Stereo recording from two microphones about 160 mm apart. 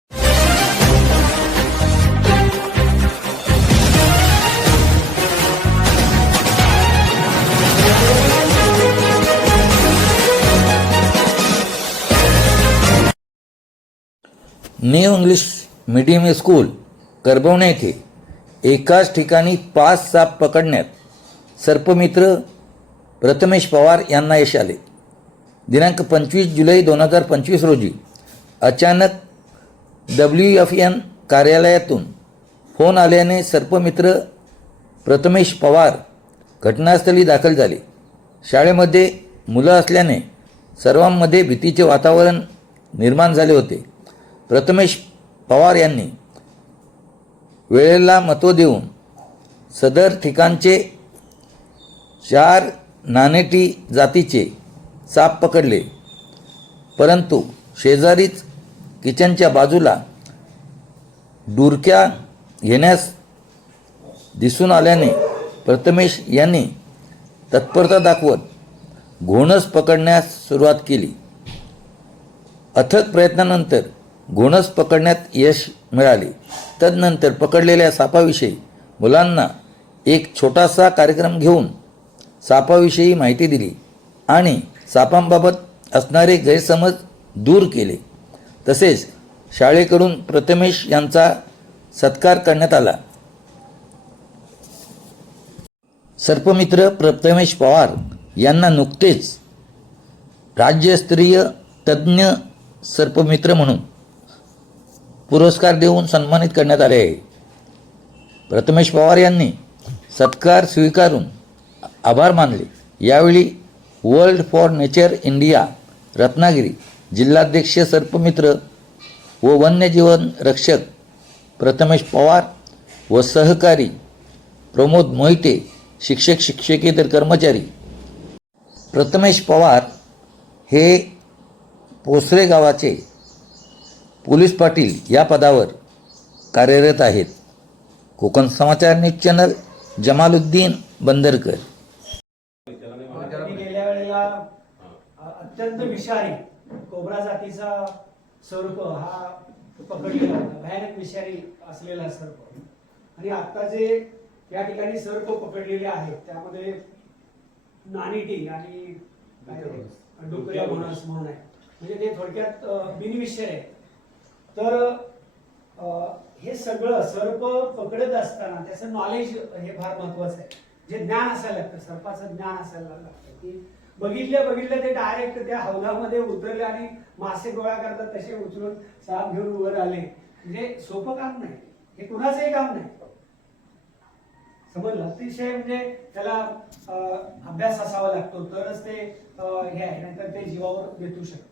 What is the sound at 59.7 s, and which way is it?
A man's voice, 10° left (ahead or behind).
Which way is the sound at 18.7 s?
30° left (ahead or behind).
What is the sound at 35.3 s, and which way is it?
A man's voice, 10° left (ahead or behind).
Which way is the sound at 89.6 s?
15° left (ahead or behind).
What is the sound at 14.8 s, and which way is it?
Speech, 10° left (ahead or behind).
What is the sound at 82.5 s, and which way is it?
Speech, 10° left (ahead or behind).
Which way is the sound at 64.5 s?
5° left (ahead or behind).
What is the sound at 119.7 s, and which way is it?
A man's voice, 5° left (ahead or behind).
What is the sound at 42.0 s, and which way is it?
Speech, 5° left (ahead or behind).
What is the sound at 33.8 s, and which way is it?
Speech, 30° left (ahead or behind).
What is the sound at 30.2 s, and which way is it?
A man's voice, 25° left (ahead or behind).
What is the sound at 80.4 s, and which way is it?
Speech, 15° left (ahead or behind).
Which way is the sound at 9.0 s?
Centre (ahead or behind).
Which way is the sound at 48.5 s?
35° left (ahead or behind).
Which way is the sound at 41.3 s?
30° left (ahead or behind).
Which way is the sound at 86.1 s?
10° left (ahead or behind).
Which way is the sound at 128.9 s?
20° left (ahead or behind).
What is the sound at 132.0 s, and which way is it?
Speech, 15° left (ahead or behind).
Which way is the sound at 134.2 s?
15° left (ahead or behind).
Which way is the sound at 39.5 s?
10° left (ahead or behind).